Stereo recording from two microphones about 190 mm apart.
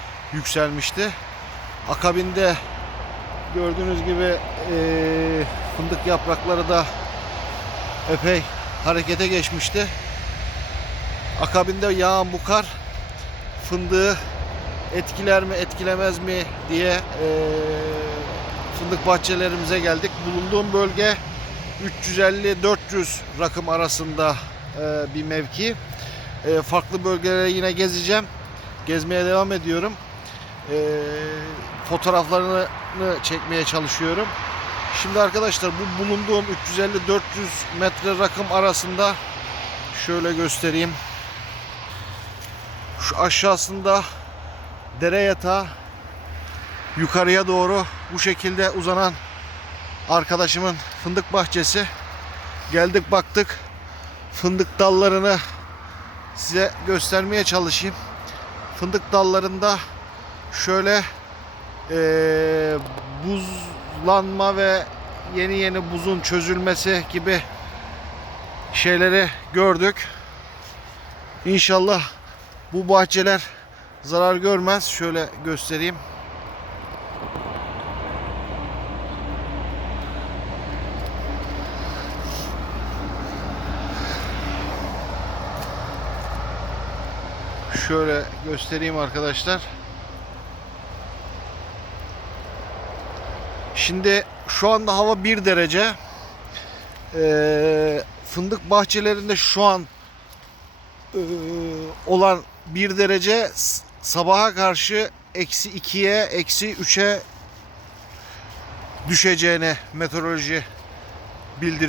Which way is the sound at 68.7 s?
5° left (ahead or behind).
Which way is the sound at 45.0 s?
Centre (ahead or behind).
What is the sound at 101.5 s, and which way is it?
Speech, 10° left (ahead or behind).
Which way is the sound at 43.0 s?
Centre (ahead or behind).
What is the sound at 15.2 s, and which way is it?
Speech, centre (ahead or behind).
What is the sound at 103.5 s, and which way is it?
Speech, 35° left (ahead or behind).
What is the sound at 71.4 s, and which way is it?
Speech, 15° left (ahead or behind).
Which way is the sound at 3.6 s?
5° right (ahead or behind).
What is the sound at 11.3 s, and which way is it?
Speech, centre (ahead or behind).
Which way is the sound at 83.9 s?
15° left (ahead or behind).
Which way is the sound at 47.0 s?
10° left (ahead or behind).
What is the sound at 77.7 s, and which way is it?
Vehicle, 35° right (ahead or behind).